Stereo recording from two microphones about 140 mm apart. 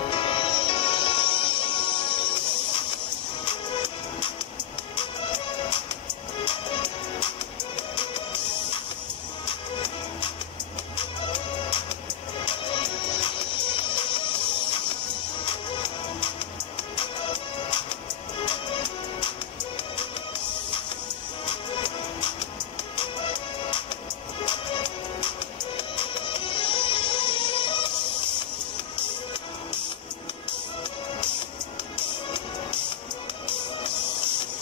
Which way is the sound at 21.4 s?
35° left (ahead or behind).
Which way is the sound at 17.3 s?
40° left (ahead or behind).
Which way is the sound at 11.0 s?
35° left (ahead or behind).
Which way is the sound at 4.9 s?
35° left (ahead or behind).